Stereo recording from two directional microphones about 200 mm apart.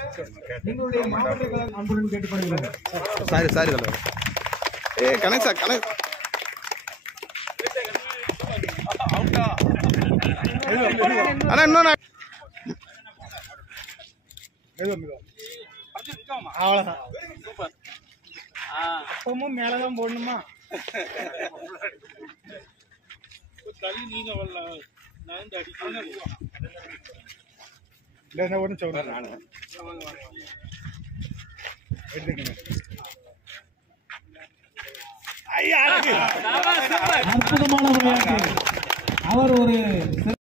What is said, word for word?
Sorry sorry தலைவர். ஏ Ganesh sir Ganesh அண்ணா இன்னொன்று அவ்வளோதான். சூப்பர். அப்பவும் மேலதான் போடணுமா? தள்ளி நீங்க வரல நான் அடிக்கிறேன். இல்லை ஒன்றும் சொல்கிறேன் நான் எடுத்துக்கங்க. அற்புதமான விளையாட்டு. அவர் ஒரு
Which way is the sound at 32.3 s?
40° right (ahead or behind).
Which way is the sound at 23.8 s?
15° right (ahead or behind).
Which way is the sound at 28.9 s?
40° left (ahead or behind).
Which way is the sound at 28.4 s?
40° right (ahead or behind).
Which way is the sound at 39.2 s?
30° right (ahead or behind).